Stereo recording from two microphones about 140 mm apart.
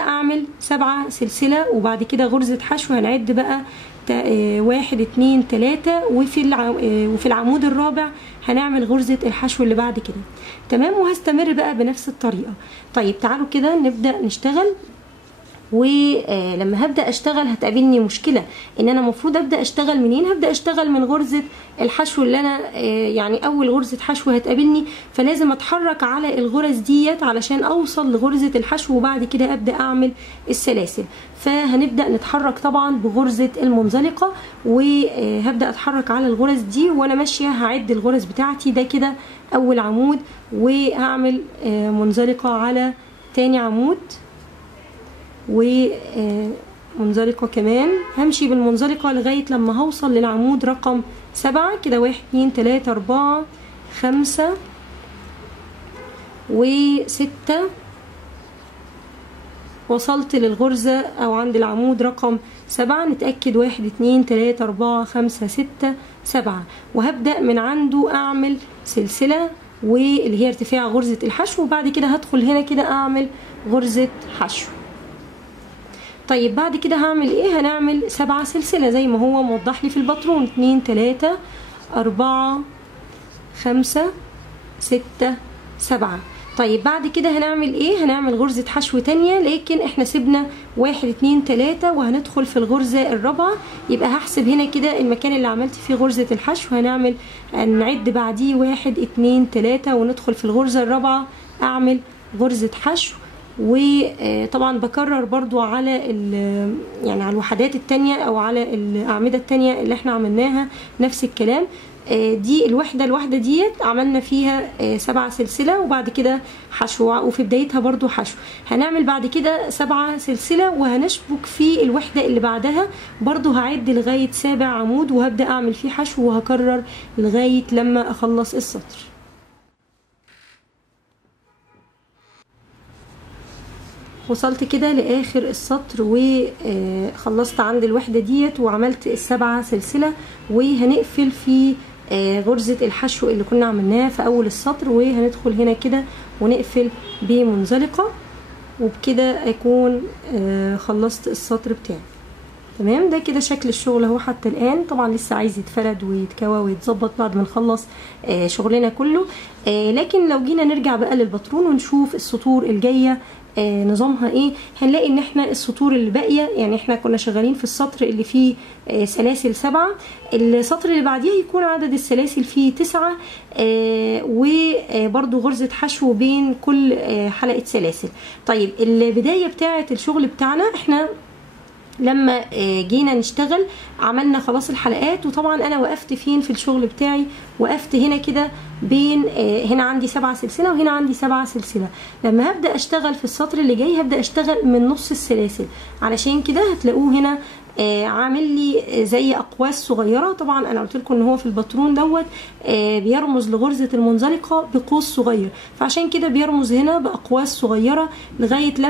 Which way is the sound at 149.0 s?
30° right (ahead or behind).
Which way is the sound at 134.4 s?
30° right (ahead or behind).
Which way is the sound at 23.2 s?
30° right (ahead or behind).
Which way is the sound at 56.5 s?
30° right (ahead or behind).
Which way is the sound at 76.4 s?
30° right (ahead or behind).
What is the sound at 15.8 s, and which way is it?
Speech, 30° right (ahead or behind).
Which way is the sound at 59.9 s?
30° right (ahead or behind).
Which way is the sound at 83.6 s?
30° right (ahead or behind).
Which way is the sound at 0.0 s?
40° right (ahead or behind).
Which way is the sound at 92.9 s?
35° right (ahead or behind).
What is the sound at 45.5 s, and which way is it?
Speech, 30° right (ahead or behind).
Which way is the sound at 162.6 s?
25° right (ahead or behind).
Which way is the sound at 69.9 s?
35° right (ahead or behind).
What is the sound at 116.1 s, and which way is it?
Speech, 30° right (ahead or behind).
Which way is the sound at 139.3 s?
20° right (ahead or behind).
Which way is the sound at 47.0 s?
30° right (ahead or behind).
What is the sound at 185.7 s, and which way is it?
A woman's voice, 30° right (ahead or behind).